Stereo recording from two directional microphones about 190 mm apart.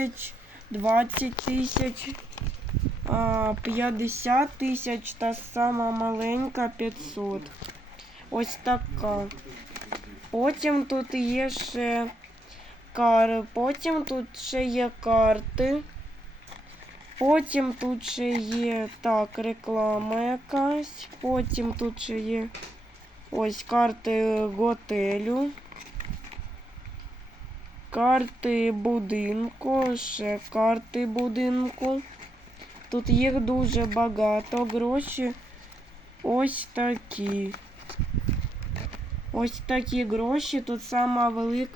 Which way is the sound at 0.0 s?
10° right (ahead or behind).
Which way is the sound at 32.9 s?
5° left (ahead or behind).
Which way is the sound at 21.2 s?
Centre (ahead or behind).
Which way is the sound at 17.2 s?
5° right (ahead or behind).